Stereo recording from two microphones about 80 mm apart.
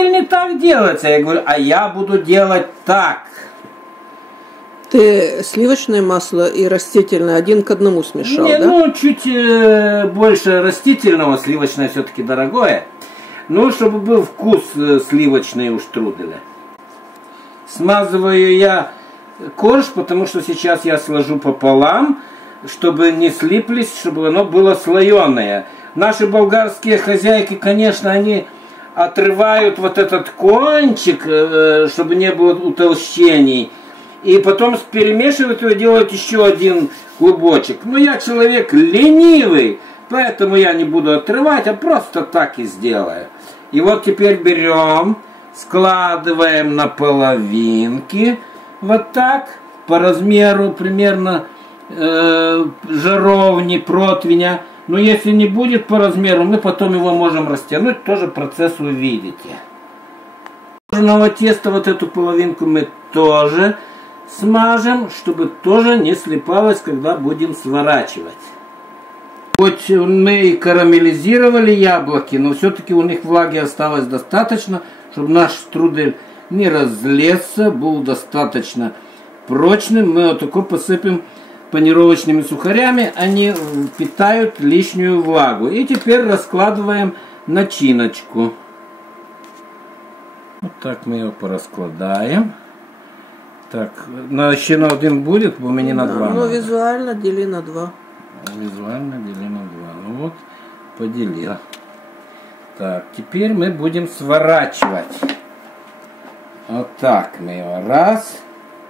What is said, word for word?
не так делается. Я говорю, а я буду делать так. Ты сливочное масло и растительное один к одному смешал, не, да? Ну, чуть э, больше растительного, сливочное все-таки дорогое. Ну, чтобы был вкус э, сливочный у штруделя. Смазываю я корж, потому что сейчас я сложу пополам, чтобы не слиплись, чтобы оно было слоеное. Наши болгарские хозяйки, конечно, они отрывают вот этот кончик, э, чтобы не было утолщений. И потом перемешивают его, делают еще один клубочек. Но я человек ленивый, поэтому я не буду отрывать, а просто так и сделаю. И вот теперь берем, складываем на половинки, вот так, по размеру примерно э, жаровни, противня. Но если не будет по размеру, мы потом его можем растянуть, тоже процесс вы видите. Мороженого теста вот эту половинку мы тоже смажем, чтобы тоже не слипалось, когда будем сворачивать. Хоть мы и карамелизировали яблоки, но все-таки у них влаги осталось достаточно, чтобы наш штрудель не разлезся, был достаточно прочным. Мы вот такой посыпем панировочными сухарями, они питают лишнюю влагу. И теперь раскладываем начиночку. Вот так мы ее пораскладаем. Так, на ще на один будет, бо мені на два. Ну, визуально дели на два. Визуально дели на два. Ну вот, поделил. Так, теперь мы будем сворачивать. Вот так мы его раз.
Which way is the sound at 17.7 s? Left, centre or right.
Right.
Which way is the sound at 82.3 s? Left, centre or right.
Right.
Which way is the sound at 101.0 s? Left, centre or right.
Right.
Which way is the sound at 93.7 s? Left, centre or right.
Right.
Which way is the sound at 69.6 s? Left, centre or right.
Right.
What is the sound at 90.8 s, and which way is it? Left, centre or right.
Speech, right.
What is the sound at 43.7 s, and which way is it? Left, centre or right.
Speech, right.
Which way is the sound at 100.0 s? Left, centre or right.
Right.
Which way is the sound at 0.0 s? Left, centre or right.
Right.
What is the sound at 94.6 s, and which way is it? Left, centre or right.
Chopping, right.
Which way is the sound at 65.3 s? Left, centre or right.
Right.